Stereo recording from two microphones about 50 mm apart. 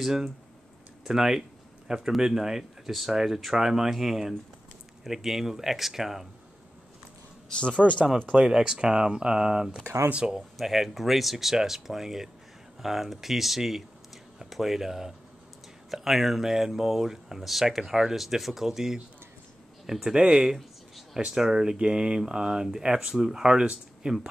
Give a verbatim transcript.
reason tonight after midnight I decided to try my hand at a game of X COM. This is the first time I've played X COM on the console. I had great success playing it on the P C. I played uh, the Iron Man mode on the second hardest difficulty, and today I started a game on the absolute hardest impossible.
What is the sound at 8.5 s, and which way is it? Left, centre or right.
Speech, centre.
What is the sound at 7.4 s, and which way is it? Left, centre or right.
A man's voice, centre.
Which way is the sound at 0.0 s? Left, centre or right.
Centre.